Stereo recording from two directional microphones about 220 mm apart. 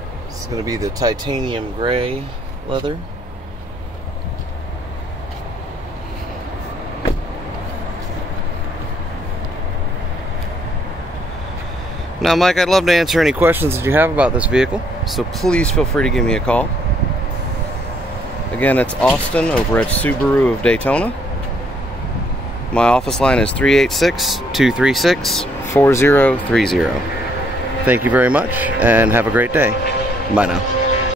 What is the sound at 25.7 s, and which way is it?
Speech, 10° left (ahead or behind).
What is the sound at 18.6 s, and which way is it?
Speech, 5° left (ahead or behind).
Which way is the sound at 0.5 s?
15° right (ahead or behind).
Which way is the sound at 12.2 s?
Centre (ahead or behind).